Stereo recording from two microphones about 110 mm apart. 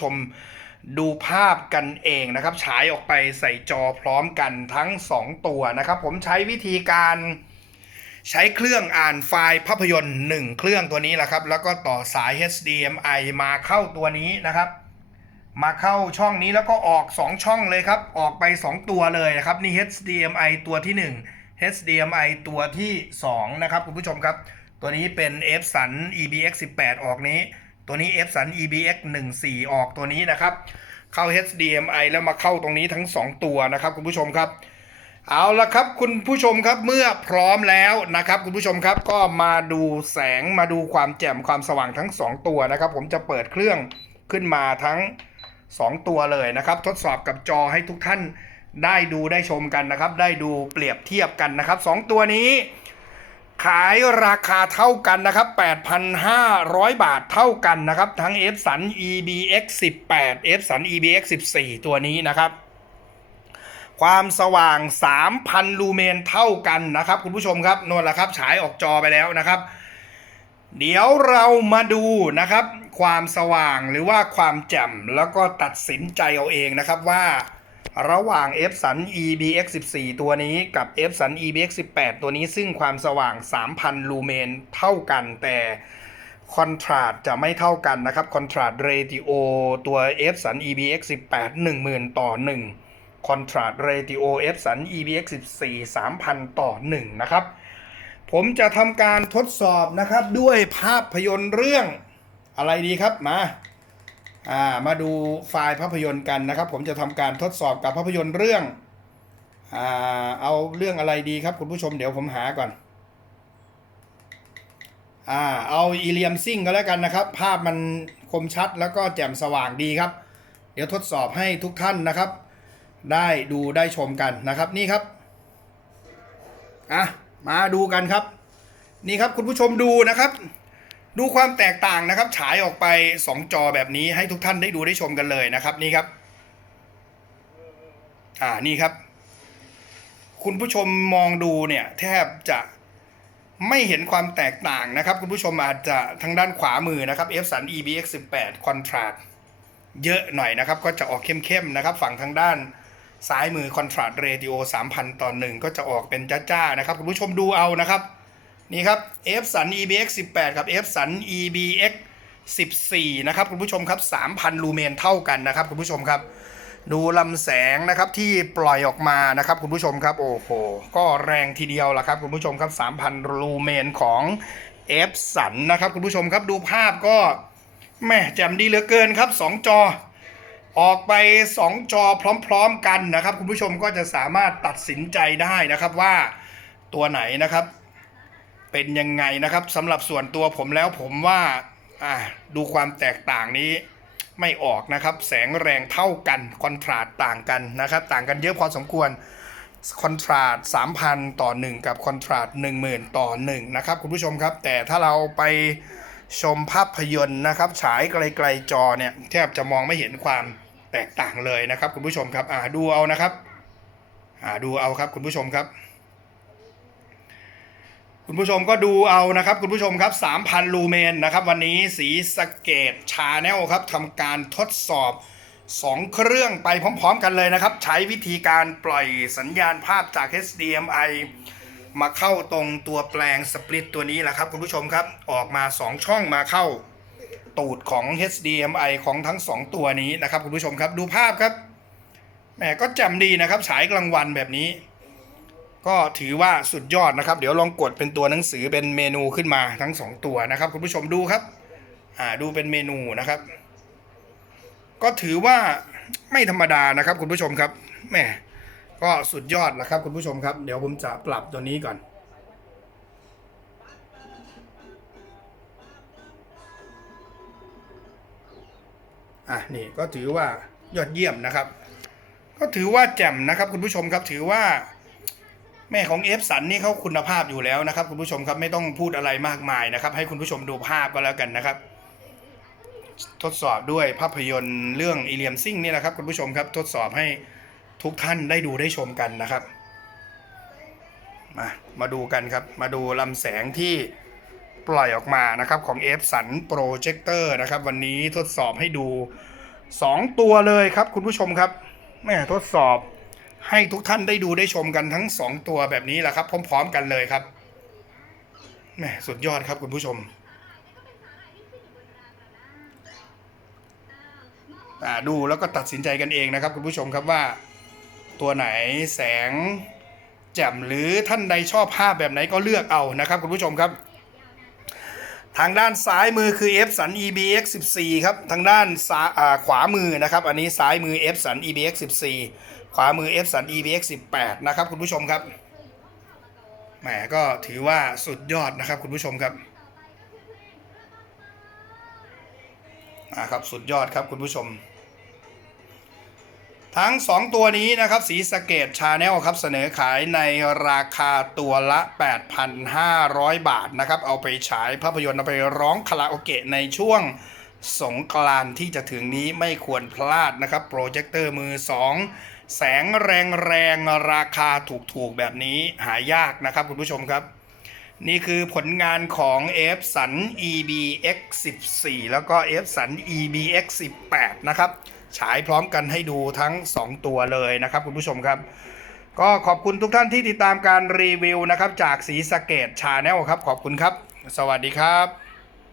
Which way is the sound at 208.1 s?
25° left (ahead or behind).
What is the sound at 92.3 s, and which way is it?
Speech, 30° right (ahead or behind).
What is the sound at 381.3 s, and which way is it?
A man's voice, 20° right (ahead or behind).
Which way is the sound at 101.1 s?
15° left (ahead or behind).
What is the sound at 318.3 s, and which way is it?
Speech, centre (ahead or behind).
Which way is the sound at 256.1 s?
20° right (ahead or behind).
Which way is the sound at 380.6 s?
5° right (ahead or behind).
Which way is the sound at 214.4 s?
Centre (ahead or behind).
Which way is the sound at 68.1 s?
Centre (ahead or behind).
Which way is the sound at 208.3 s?
10° left (ahead or behind).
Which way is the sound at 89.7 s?
25° right (ahead or behind).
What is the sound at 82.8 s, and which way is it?
Speech, 30° right (ahead or behind).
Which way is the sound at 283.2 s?
35° right (ahead or behind).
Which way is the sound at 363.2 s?
Centre (ahead or behind).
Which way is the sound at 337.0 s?
Centre (ahead or behind).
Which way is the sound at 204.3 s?
5° left (ahead or behind).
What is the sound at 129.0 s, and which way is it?
Speech, 5° left (ahead or behind).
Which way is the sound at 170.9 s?
15° left (ahead or behind).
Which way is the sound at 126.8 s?
15° left (ahead or behind).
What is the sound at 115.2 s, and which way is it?
Speech, 5° left (ahead or behind).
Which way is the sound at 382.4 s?
5° right (ahead or behind).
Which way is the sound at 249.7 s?
15° right (ahead or behind).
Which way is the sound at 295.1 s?
5° right (ahead or behind).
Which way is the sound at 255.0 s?
Centre (ahead or behind).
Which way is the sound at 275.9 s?
Centre (ahead or behind).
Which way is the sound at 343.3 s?
5° left (ahead or behind).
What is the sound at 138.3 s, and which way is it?
Speech, 5° right (ahead or behind).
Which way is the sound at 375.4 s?
Centre (ahead or behind).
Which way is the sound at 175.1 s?
20° right (ahead or behind).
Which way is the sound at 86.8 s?
Centre (ahead or behind).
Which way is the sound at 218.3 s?
10° right (ahead or behind).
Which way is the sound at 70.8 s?
5° right (ahead or behind).